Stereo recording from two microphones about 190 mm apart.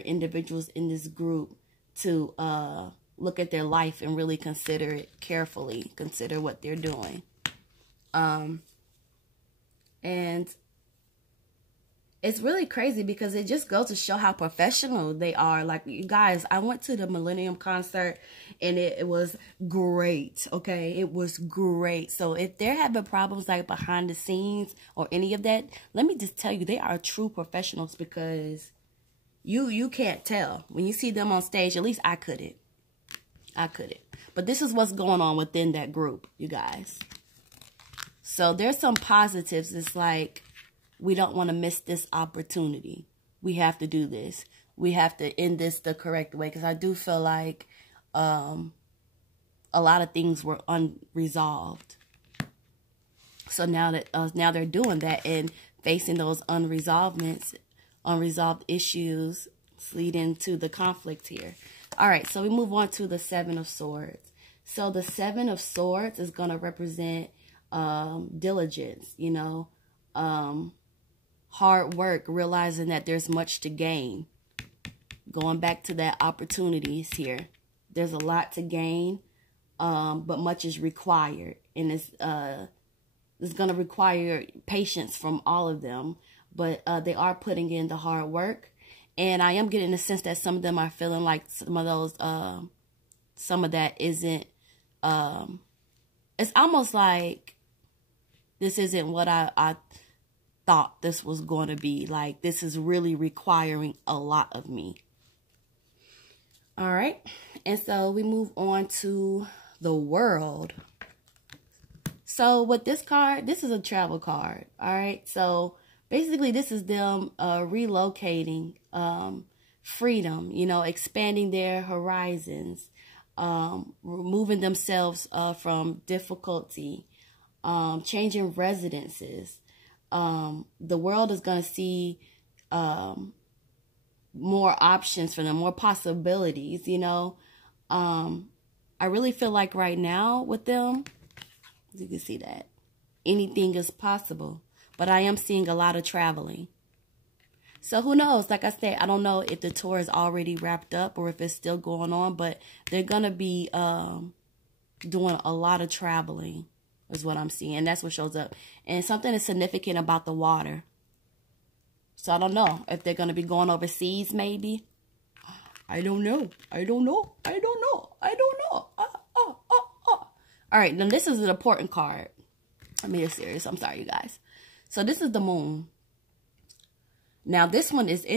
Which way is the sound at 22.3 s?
45° right (ahead or behind).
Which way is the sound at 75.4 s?
40° right (ahead or behind).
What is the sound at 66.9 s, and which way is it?
Speech, 45° right (ahead or behind).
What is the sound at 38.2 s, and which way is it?
Speech, 45° right (ahead or behind).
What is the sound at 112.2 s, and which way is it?
Speech, 45° right (ahead or behind).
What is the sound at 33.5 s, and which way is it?
Speech, 45° right (ahead or behind).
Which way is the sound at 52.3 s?
5° left (ahead or behind).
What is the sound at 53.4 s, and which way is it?
Speech, 45° right (ahead or behind).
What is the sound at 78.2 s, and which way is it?
Speech, 40° right (ahead or behind).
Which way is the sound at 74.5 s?
5° left (ahead or behind).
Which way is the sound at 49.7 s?
45° right (ahead or behind).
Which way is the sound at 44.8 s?
45° right (ahead or behind).